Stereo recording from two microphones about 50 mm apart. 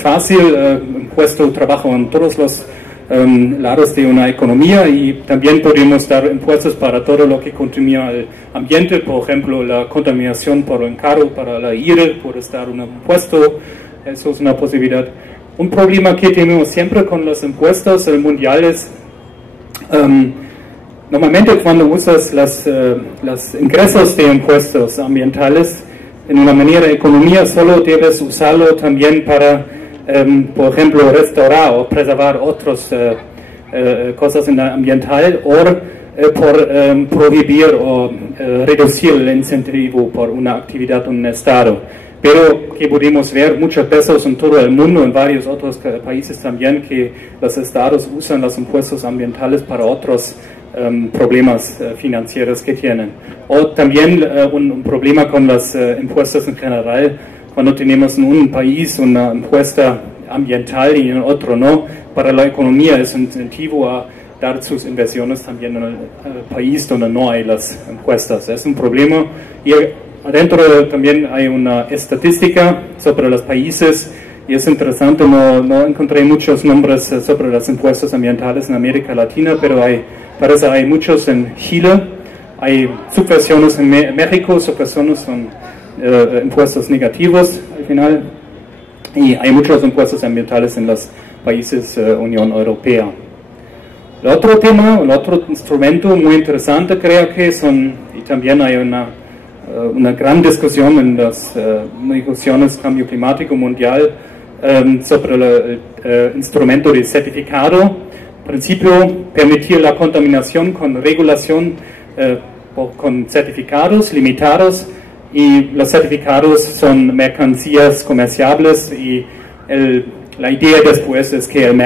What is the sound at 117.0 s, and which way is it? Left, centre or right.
Speech, right.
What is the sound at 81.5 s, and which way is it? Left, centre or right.
A man's voice, right.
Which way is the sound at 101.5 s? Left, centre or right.
Right.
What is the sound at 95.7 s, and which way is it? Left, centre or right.
A man's voice, right.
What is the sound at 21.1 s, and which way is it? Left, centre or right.
A man's voice, right.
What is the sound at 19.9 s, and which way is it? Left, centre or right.
A man's voice, right.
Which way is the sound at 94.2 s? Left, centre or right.
Right.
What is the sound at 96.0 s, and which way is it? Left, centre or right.
Speech, right.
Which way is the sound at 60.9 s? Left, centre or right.
Right.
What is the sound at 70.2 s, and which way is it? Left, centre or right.
A man's voice, right.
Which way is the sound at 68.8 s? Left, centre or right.
Right.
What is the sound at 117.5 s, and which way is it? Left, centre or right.
A man's voice, right.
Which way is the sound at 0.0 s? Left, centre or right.
Right.